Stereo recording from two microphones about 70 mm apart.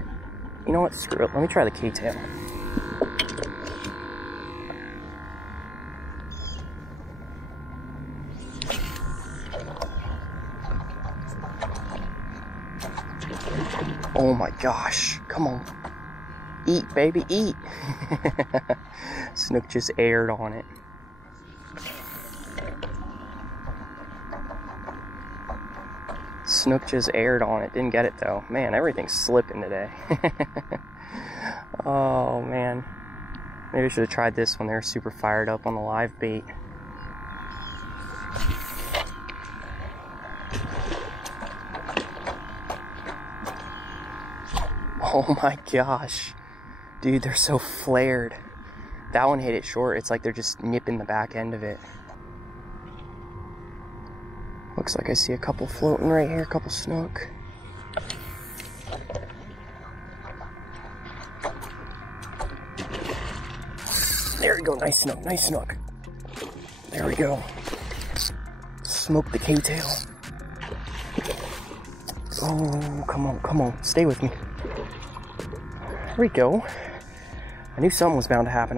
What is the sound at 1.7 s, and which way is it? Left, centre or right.
Speech, centre.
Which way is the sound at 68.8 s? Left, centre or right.
Centre.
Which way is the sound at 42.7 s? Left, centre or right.
Centre.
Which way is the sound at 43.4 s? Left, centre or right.
Centre.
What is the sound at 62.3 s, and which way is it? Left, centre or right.
Music, centre.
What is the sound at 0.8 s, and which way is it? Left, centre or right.
Speech, right.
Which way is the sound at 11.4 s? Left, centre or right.
Centre.